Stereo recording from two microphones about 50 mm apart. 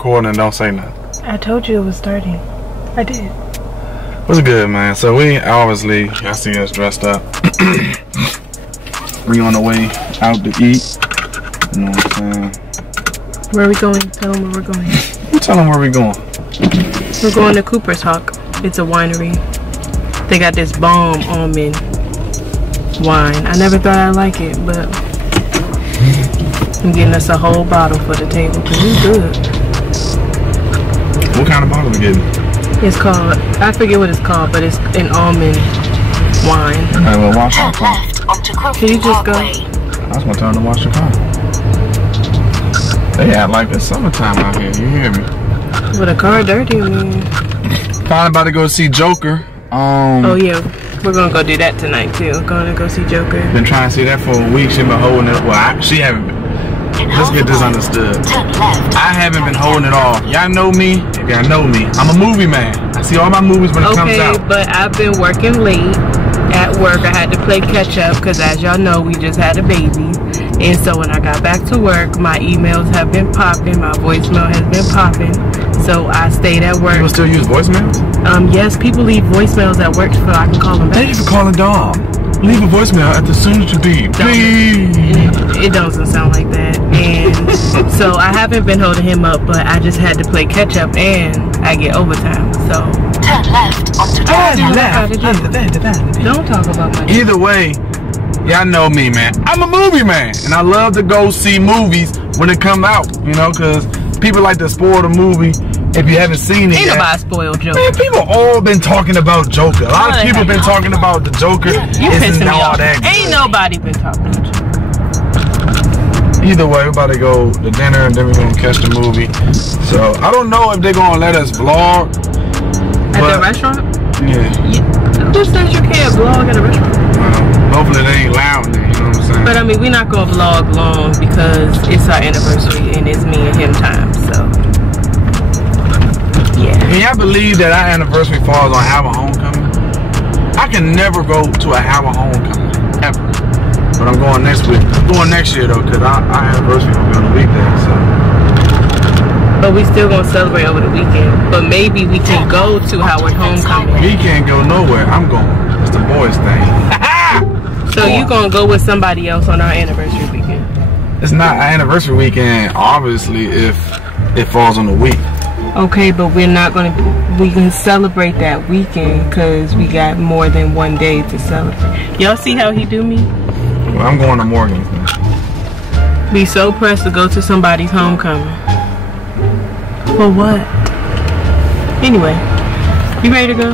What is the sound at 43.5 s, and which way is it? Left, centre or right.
Speech, centre.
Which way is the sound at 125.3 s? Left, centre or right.
Centre.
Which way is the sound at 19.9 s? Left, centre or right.
Centre.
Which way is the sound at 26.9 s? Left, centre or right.
Centre.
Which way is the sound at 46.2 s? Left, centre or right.
Centre.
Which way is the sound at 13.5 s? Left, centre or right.
Centre.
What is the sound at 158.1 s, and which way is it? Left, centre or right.
Speech, centre.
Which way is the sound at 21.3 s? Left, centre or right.
Centre.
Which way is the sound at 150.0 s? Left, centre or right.
Centre.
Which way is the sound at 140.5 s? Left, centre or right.
Centre.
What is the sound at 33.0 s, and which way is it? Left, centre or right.
Speech, centre.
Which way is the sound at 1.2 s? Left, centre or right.
Right.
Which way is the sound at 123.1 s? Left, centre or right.
Centre.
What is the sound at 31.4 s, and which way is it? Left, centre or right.
Speech, centre.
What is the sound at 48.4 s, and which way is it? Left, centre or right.
Speech, centre.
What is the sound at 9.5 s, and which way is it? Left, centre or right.
Speech, centre.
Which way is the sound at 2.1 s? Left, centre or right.
Centre.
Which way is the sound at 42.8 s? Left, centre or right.
Centre.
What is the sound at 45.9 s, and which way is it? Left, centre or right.
Speech, centre.